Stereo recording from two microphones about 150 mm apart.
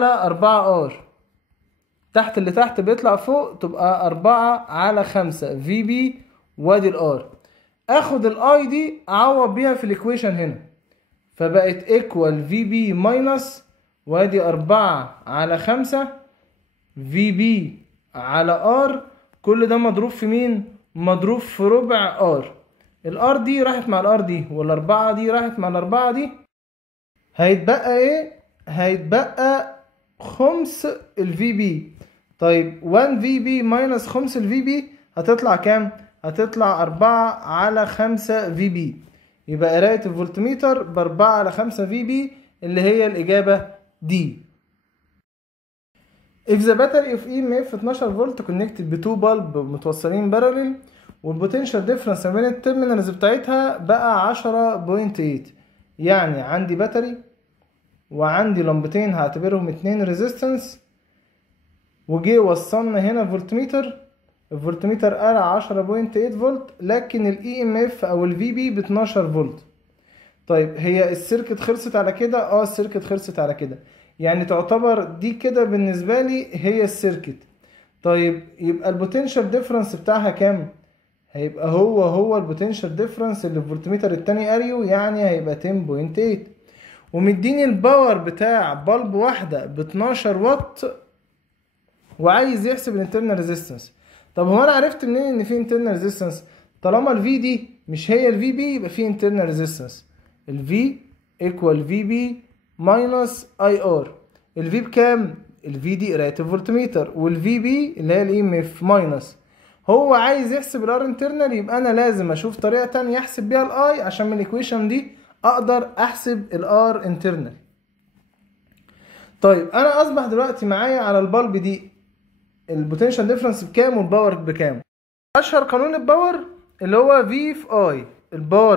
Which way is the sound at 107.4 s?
30° left (ahead or behind).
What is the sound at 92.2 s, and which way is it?
Speech, 40° left (ahead or behind).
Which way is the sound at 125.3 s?
15° left (ahead or behind).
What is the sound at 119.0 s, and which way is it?
A woman's voice, 35° left (ahead or behind).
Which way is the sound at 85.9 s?
25° left (ahead or behind).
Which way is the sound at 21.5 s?
25° left (ahead or behind).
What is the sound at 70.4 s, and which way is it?
Speech, 30° left (ahead or behind).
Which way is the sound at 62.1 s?
25° left (ahead or behind).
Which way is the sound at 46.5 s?
30° left (ahead or behind).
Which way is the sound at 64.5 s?
25° left (ahead or behind).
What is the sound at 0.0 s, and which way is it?
A man's voice, 30° left (ahead or behind).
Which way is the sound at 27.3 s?
25° left (ahead or behind).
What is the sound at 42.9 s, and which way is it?
Speech, 30° left (ahead or behind).